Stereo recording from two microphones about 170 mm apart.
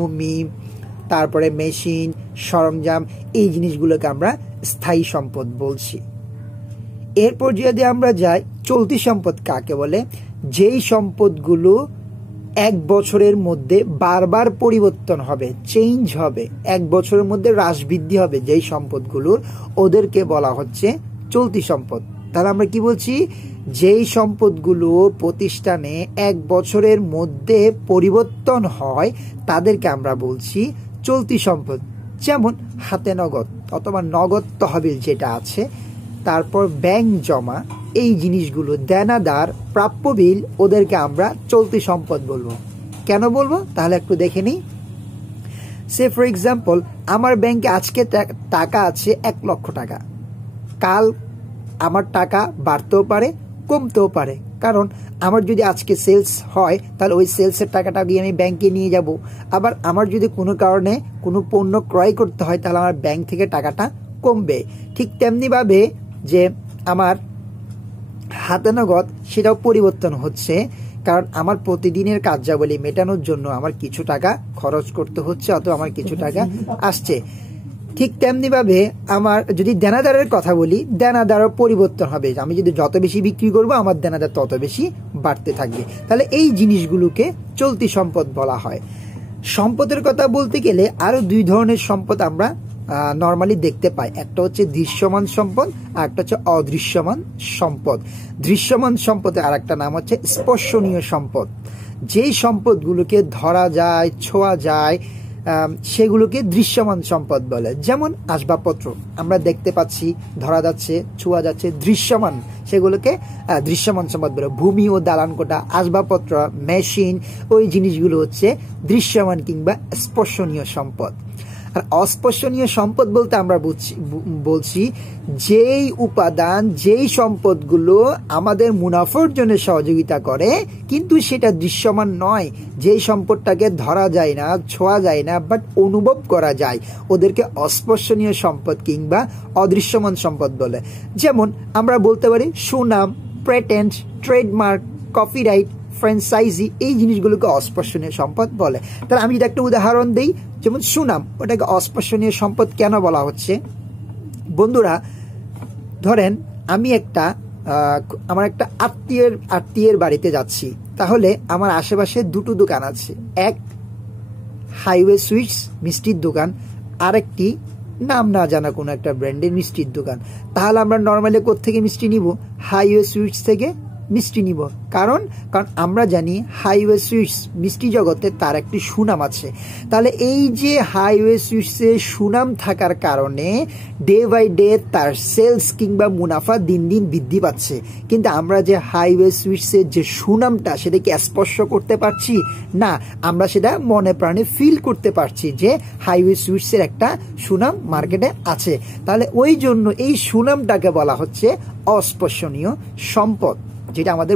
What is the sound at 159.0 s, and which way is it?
Speech, centre (ahead or behind).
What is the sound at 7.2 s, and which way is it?
Speech, centre (ahead or behind).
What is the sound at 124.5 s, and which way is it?
Speech, centre (ahead or behind).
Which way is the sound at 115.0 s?
Centre (ahead or behind).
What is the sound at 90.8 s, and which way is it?
Speech, centre (ahead or behind).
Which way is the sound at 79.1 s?
10° right (ahead or behind).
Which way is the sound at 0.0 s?
Centre (ahead or behind).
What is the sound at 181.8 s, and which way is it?
A woman's voice, centre (ahead or behind).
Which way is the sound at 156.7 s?
Centre (ahead or behind).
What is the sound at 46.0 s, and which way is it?
A woman's voice, centre (ahead or behind).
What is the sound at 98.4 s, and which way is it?
Speech, centre (ahead or behind).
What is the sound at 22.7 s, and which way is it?
Speech, 5° left (ahead or behind).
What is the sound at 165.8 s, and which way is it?
A woman's voice, centre (ahead or behind).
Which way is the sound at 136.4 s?
Centre (ahead or behind).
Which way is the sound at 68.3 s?
Centre (ahead or behind).